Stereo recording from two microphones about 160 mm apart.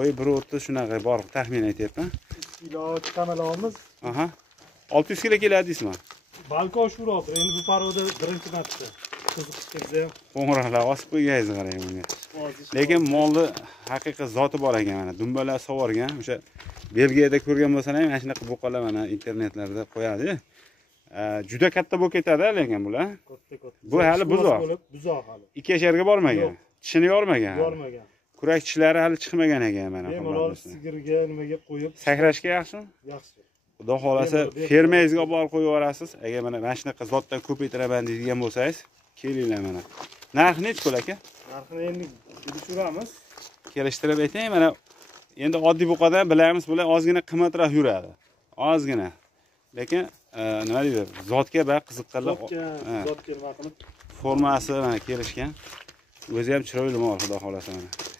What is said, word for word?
Voy bir o'tda shunaqa bor taxmin aytyapman. Kilo kamalamiz. Aha. olti yuz kilo keladi deysizmi? Balki oshiqroqdir. Endi bu paroda birinchi marta qiziqib kelsa ham. Qo'ng'iroqlar osib qo'ygansiz qarang bunga. Lekin molni haqiqiy zoti bor ekan mana. Dumbalar sovorgan, o'sha Belgiyada ko'rgan bo'lsam ham mana shunaqa bo'qalar mana internetlarda qo'yadi. Juda katta bo'lib ketadi lekin bular. Katta-katta. Bu hali buzoq. Buzoq hali. ikki yasharga bormagan. Tishini yormagan. Yormagan. Kurak tishlari hali chiqmagan ekan mana. Bemalol sigirga nimaga qo'yib sakrashga yaxshimi? Yaxshi. Xudo xolasa fermangizga olib borib qo'yib yuborasiz. Agar mana mana shunaqa zotdan ko'paytiraman deydigan bo'lsangiz, kelinglar mana. Narxi necha pul aka? Narxini endi kelishtiramiz. Kelishtirib aytang, mana endi oddiy buqadan bilamiz, bular ozgina qimmatroq yuradi. Ozgina. Lekin nima deydi? Zotga va qiziqqanlar, zotga nima qilib formasi mana kelishgan. O'zi ham chiroyli mol, xudo xolasa mana.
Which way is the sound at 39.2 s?
Centre (ahead or behind).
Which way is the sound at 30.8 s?
55° left (ahead or behind).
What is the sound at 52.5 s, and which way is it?
Speech, 35° left (ahead or behind).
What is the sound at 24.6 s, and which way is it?
A man's voice, 60° left (ahead or behind).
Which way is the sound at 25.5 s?
5° left (ahead or behind).